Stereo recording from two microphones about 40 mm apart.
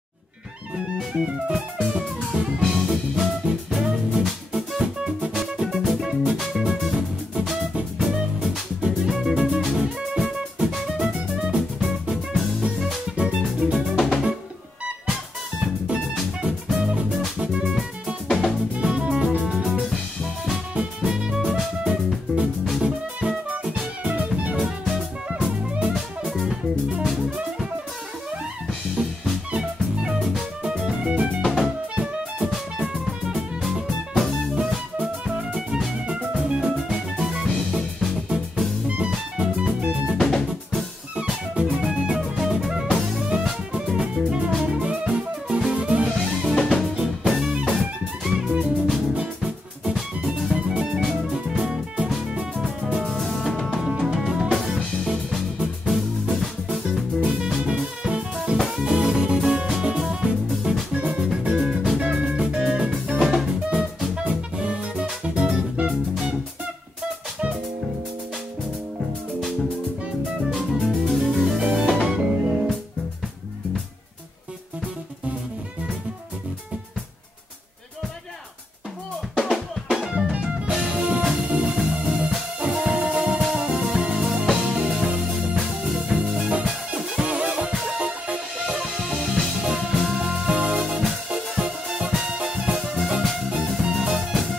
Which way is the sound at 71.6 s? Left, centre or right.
Right.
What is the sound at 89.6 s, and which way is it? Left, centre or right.
Music, right.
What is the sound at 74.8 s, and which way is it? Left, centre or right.
Music, right.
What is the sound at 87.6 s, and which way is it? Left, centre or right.
Music, right.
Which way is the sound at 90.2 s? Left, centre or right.
Right.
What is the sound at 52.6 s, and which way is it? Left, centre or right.
Music, centre.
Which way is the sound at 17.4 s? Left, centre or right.
Right.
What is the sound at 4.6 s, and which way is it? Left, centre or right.
Music, centre.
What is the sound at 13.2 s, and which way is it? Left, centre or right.
Music, right.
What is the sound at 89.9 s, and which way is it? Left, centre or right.
Music, centre.